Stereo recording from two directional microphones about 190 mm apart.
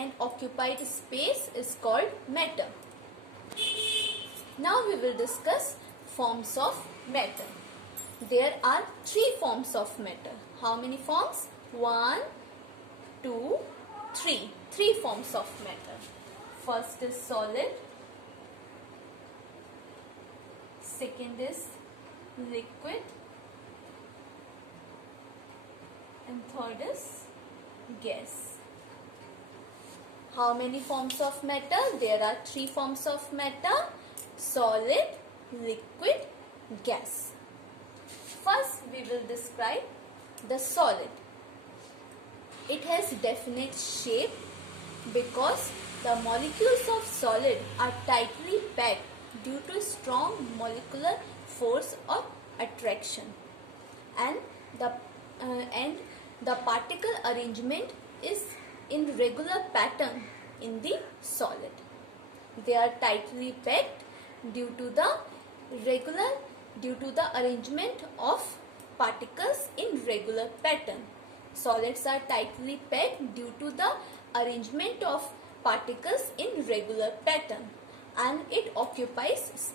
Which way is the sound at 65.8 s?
20° left (ahead or behind).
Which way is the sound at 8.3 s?
20° left (ahead or behind).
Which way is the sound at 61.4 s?
20° left (ahead or behind).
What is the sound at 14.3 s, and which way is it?
A woman's voice, 20° left (ahead or behind).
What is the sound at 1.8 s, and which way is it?
A woman's voice, 20° left (ahead or behind).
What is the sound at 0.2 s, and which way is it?
A woman's voice, 20° left (ahead or behind).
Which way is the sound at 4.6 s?
20° left (ahead or behind).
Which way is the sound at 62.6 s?
20° left (ahead or behind).